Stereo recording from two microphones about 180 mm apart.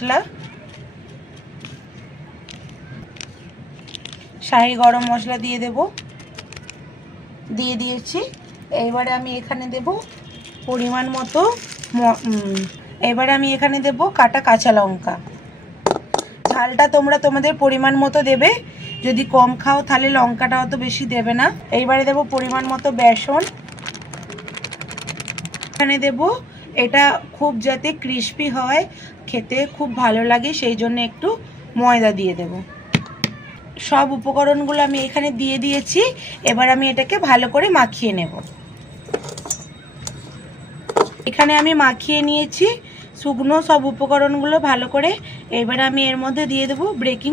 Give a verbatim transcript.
মশলা, শাহি গরম মশলা দিয়ে দেব, দিয়ে দিয়েছি। এবারে আমি এখানে দেব পরিমাণ মতো, এবারে আমি এখানে দেব কাটা কাঁচা লঙ্কা। ঝালটা তোমরা তোমাদের পরিমাণ মতো দেবে, যদি কম খাও তাহলে লঙ্কাটা অত বেশি দেবে না। এইবারে দেব পরিমাণ মতো বেসন, এখানে দেব, এটা খুব যাতে ক্রিস্পি হয়, খেতে খুব ভালো লাগে, সেই জন্য একটু ময়দা দিয়ে দেব। সব উপকরণগুলো আমি এখানে দিয়ে দিয়েছি। এবার আমি এটাকে ভালো করে মাখিয়ে নেব। এখানে আমি মাখিয়ে নিয়েছি শুকনো সব উপকরণগুলো ভালো করে। এবার আমি এর মধ্যে দিয়ে দেব বেকিং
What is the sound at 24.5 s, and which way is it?
A woman's voice, 20° left (ahead or behind).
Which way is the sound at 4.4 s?
10° left (ahead or behind).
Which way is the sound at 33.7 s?
5° left (ahead or behind).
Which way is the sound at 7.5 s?
20° left (ahead or behind).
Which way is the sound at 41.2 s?
10° left (ahead or behind).